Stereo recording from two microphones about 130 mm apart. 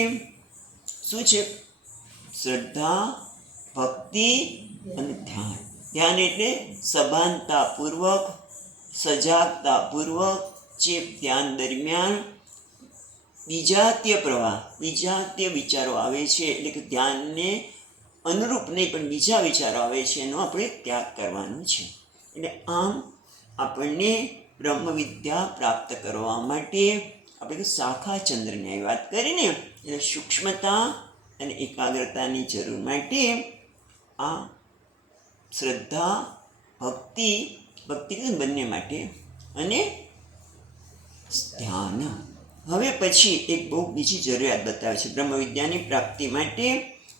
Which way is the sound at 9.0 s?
45° left (ahead or behind).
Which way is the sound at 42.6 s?
45° left (ahead or behind).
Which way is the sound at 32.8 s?
45° left (ahead or behind).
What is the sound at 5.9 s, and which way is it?
Speech, 50° left (ahead or behind).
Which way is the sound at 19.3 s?
45° left (ahead or behind).